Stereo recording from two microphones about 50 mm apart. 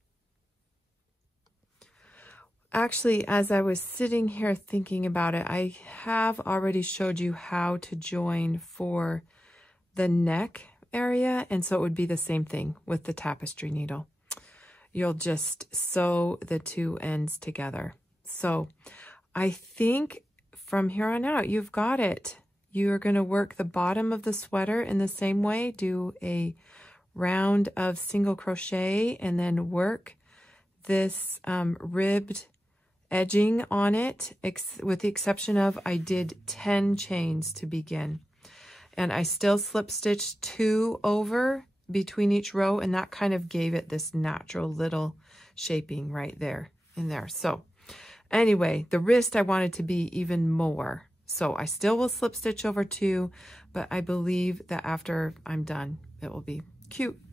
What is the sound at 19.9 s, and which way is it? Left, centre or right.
Speech, left.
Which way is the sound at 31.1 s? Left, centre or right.
Left.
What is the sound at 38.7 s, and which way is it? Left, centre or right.
Speech, centre.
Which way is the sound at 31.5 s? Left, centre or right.
Left.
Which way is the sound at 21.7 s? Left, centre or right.
Left.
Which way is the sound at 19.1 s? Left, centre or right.
Left.